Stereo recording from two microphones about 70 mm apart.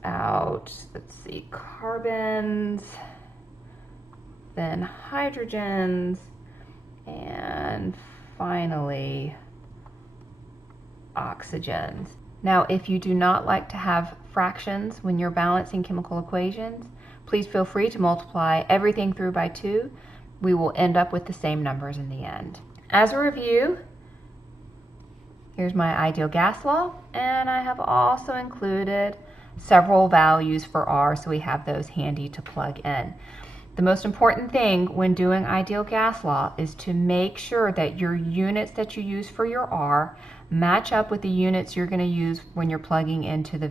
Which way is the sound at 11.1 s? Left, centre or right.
Left.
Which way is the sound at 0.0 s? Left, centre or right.
Left.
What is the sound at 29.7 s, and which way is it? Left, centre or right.
Speech, centre.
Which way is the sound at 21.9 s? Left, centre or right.
Centre.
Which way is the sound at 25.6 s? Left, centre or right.
Centre.